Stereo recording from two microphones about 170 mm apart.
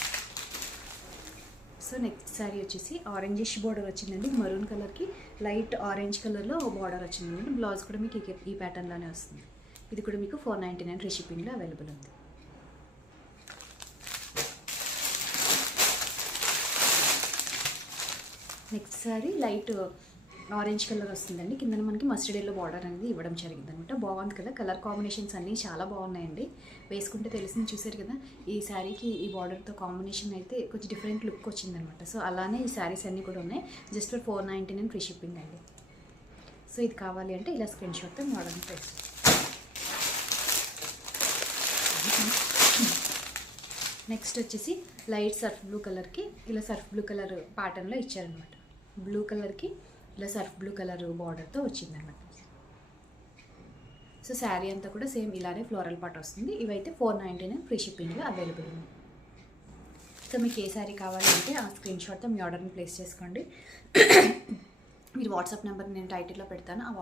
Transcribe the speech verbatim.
So next sari వచ్చేసి orangish border వచ్చిందండి, maroon కలర్కి లైట్ ఆరెంజ్ కలర్లో బార్డర్ వచ్చిందండి. బ్లౌజ్ కూడా మీకు ఈ ప్యాటర్న్లోనే వస్తుంది. ఇది కూడా మీకు ఫోర్ నైంటీ నైన్ ఫ్రీ షిప్పింగ్లో అవైలబుల్ ఉంది. Next sari light orange colour వస్తుందండి, కింద మనకి మస్టర్డ్ ఎల్లో బార్డర్ అనేది ఇవ్వడం జరిగింది అనమాట. బాగుంది కదా, కలర్ కాంబినేషన్స్ అన్నీ చాలా బాగున్నాయండి. వేసుకుంటే తెలిసింది, చూసారు కదా. ఈ శారీకి ఈ బార్డర్తో కాంబినేషన్ అయితే కొంచెం డిఫరెంట్ లుక్ వచ్చిందనమాట. సో అలానే ఈ శారీస్ అన్నీ కూడా ఉన్నాయి. Just for four ninety nine free shipping అండి. సో ఇది కావాలి అంటే ఇలా స్క్రీన్ షాట్తో మోడల్ ప్రైస్. నెక్స్ట్ వచ్చేసి లైట్ సర్ఫ్ బ్లూ కలర్కి ఇలా సర్ఫ్ బ్లూ కలర్ ప్యాటర్న్లో ఇచ్చారనమాట. బ్లూ కలర్కి ఇలా సర్ఫ్ బ్లూ కలర్ బార్డర్తో వచ్చిందన్నమాట. సో శారీ అంతా కూడా సేమ్ ఇలానే ఫ్లోరల్ పార్ట్ వస్తుంది. ఇవైతే ఫోర్ నైంటీ నైన్ ఫ్రీ షిప్పింగ్లో అవైలబుల్ ఉంది. సో మీకు ఏ శారీ కావాలంటే ఆ స్క్రీన్ షాట్తో మీ ఆర్డర్ని ప్లేస్ చేసుకోండి. మీరు వాట్సాప్ నెంబర్ నేను టైటిల్లో పెడతాను. ఆ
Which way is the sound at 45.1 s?
5° left (ahead or behind).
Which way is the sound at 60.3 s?
5° left (ahead or behind).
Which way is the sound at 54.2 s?
Centre (ahead or behind).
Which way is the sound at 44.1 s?
5° left (ahead or behind).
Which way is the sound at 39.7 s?
45° left (ahead or behind).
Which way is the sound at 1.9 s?
Centre (ahead or behind).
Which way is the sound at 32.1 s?
5° left (ahead or behind).